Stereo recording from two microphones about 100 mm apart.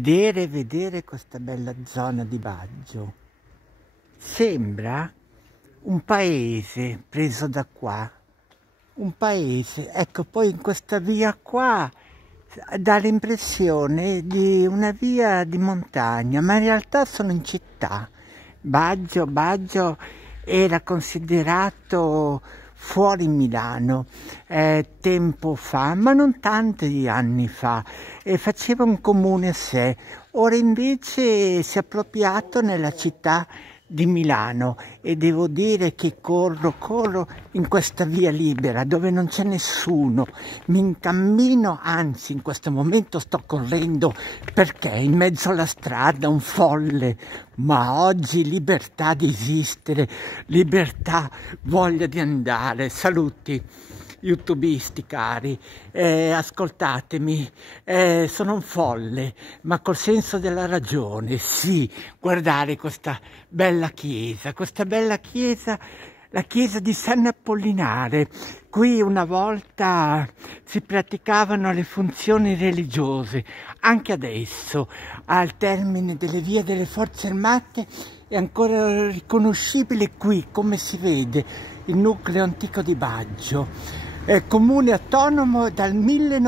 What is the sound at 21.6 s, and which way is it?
Speech, 30° right (ahead or behind).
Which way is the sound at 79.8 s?
30° right (ahead or behind).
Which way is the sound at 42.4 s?
50° right (ahead or behind).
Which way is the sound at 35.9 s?
50° right (ahead or behind).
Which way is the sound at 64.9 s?
10° right (ahead or behind).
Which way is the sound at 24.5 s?
25° right (ahead or behind).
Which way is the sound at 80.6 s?
45° right (ahead or behind).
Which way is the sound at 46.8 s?
25° right (ahead or behind).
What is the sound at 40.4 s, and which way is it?
Speech, 45° right (ahead or behind).